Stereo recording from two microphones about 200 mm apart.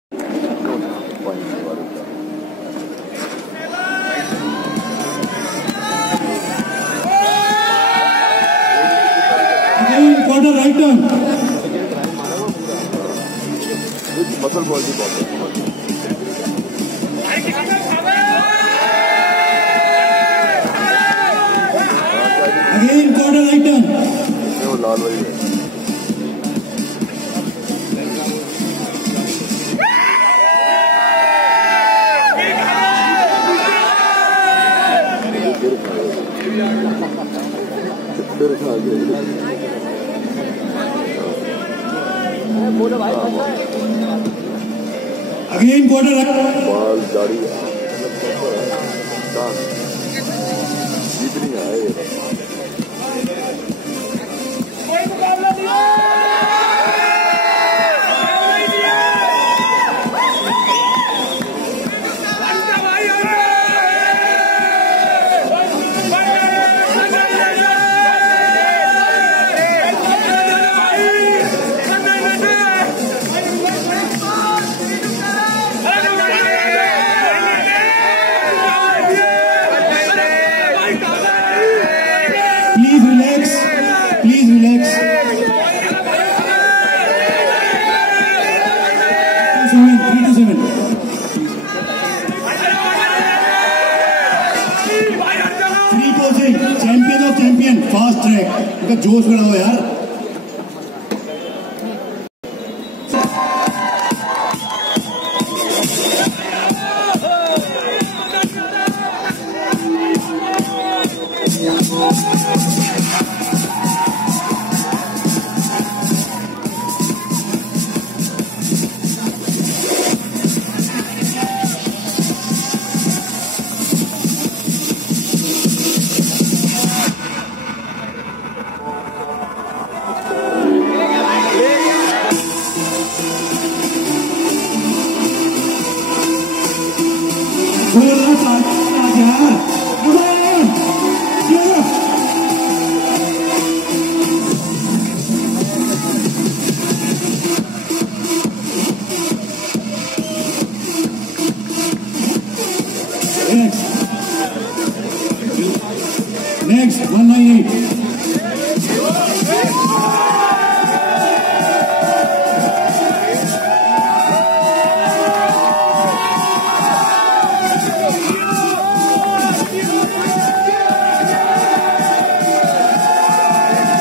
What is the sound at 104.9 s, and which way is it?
Music, 40° right (ahead or behind).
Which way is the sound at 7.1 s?
45° right (ahead or behind).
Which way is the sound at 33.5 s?
50° right (ahead or behind).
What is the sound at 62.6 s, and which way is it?
Music, 50° right (ahead or behind).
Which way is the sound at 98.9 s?
40° right (ahead or behind).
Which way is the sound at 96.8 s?
40° right (ahead or behind).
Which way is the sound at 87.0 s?
50° right (ahead or behind).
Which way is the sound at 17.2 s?
45° right (ahead or behind).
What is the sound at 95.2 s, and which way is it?
Music, 50° right (ahead or behind).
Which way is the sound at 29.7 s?
55° right (ahead or behind).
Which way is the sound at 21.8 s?
55° right (ahead or behind).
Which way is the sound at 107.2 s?
50° left (ahead or behind).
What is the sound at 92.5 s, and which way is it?
Chatter, 50° right (ahead or behind).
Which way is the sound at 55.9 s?
50° right (ahead or behind).